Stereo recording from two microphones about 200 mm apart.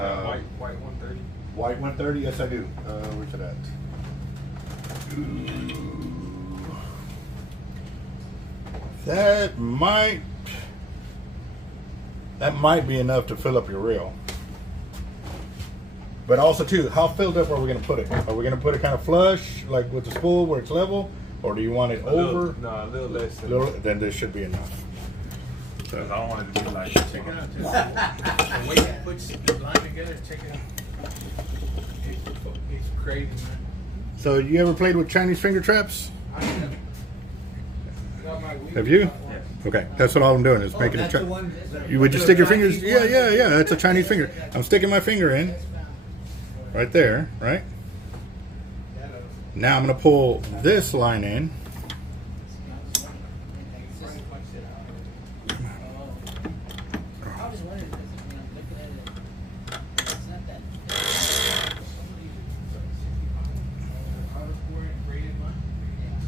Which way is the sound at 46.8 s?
50° right (ahead or behind).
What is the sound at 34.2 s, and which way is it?
Speech, 50° right (ahead or behind).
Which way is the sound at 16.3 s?
15° right (ahead or behind).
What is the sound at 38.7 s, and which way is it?
Speech, 50° right (ahead or behind).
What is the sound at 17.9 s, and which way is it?
Speech, 30° right (ahead or behind).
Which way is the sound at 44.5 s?
50° right (ahead or behind).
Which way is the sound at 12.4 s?
25° right (ahead or behind).